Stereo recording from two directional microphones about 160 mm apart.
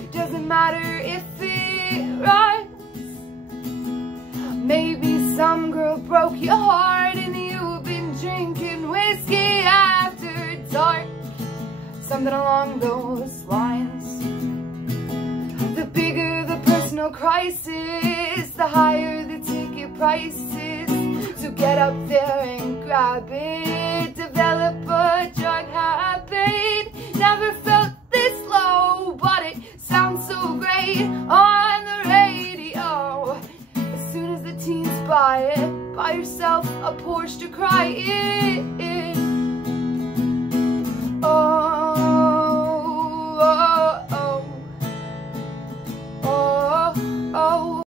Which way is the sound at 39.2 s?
30° left (ahead or behind).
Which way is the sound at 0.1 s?
10° left (ahead or behind).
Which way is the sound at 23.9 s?
10° left (ahead or behind).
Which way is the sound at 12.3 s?
10° left (ahead or behind).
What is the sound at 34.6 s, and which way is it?
Music, 10° left (ahead or behind).